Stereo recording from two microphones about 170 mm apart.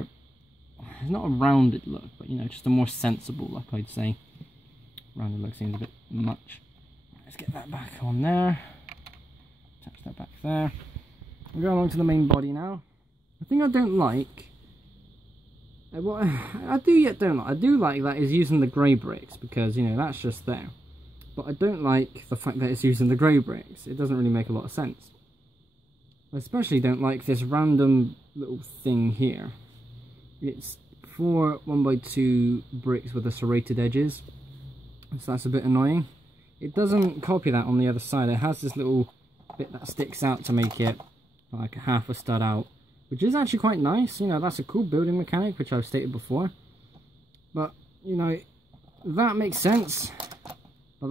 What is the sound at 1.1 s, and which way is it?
Speech, centre (ahead or behind).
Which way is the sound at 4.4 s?
10° left (ahead or behind).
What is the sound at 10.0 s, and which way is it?
Speech, 10° left (ahead or behind).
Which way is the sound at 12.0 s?
20° right (ahead or behind).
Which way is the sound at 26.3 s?
10° right (ahead or behind).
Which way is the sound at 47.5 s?
15° right (ahead or behind).